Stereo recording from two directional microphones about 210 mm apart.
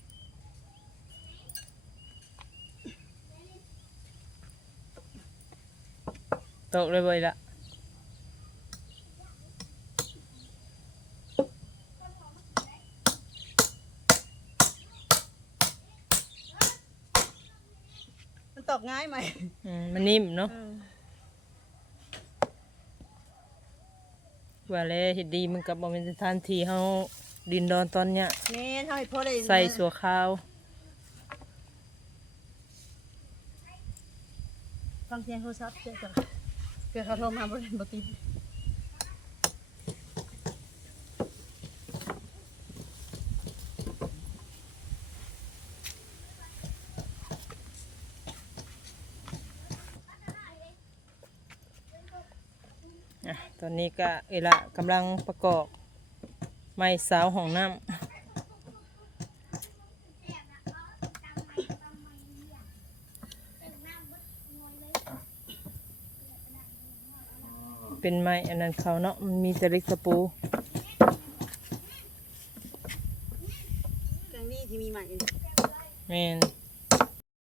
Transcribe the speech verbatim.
ตกเลยไปละมันตกง่ายไหมมันนิ่มเนาะว่าแล้วเห็ดดีมันกับบางเป็นทันทีเขาดินดอนตอนเนี้ยใส่สัวข้าวฟังเสียงโทรศัพท์เจ๊จ้ะเกิดเขาโทรมาบริเวณบติดตอนนี้ก็เอละกำลังประกอบไม้สาวห้องน้ำเป็นไม้อันนั้นเขาเนาะมันมีแต่เล็กตะปูแกงนี่ที่มีไม้แมน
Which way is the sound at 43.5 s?
55° left (ahead or behind).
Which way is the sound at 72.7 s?
40° left (ahead or behind).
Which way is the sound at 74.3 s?
Centre (ahead or behind).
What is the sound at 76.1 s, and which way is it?
Chop, 5° right (ahead or behind).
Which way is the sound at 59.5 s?
55° left (ahead or behind).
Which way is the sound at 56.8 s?
10° right (ahead or behind).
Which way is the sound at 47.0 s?
55° left (ahead or behind).